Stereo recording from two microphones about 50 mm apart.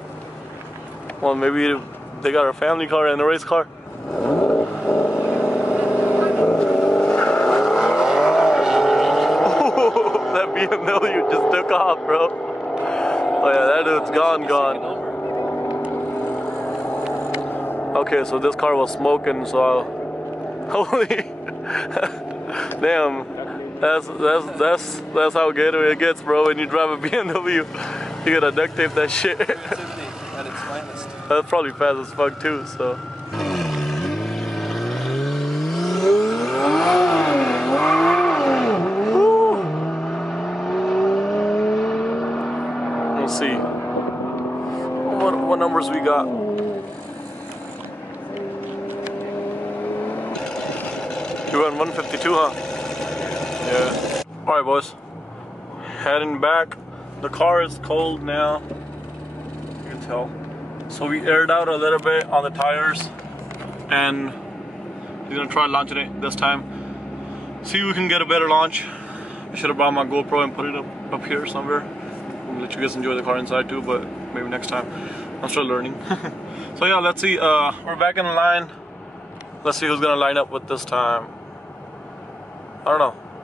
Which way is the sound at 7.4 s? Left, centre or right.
Centre.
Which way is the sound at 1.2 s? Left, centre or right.
Centre.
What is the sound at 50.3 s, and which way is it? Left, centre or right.
Vehicle, centre.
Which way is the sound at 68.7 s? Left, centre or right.
Right.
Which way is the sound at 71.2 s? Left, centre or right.
Centre.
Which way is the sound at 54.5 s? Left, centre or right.
Centre.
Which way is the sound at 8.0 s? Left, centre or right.
Centre.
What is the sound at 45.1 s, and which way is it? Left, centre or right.
Vehicle, centre.